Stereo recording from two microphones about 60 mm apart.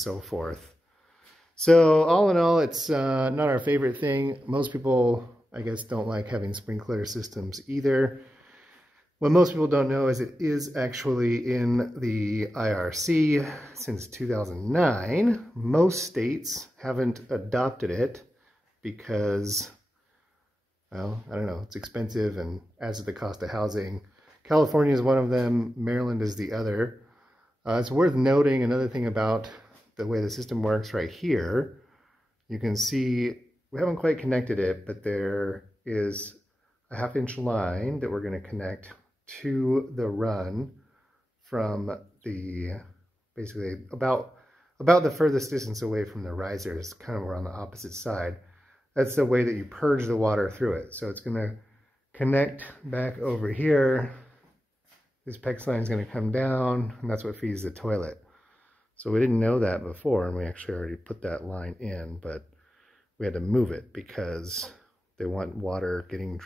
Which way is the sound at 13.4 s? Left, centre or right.
Right.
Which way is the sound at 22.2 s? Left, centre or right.
Centre.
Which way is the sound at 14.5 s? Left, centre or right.
Centre.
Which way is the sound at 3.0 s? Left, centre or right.
Centre.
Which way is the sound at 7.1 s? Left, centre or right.
Right.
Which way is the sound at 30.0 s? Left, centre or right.
Centre.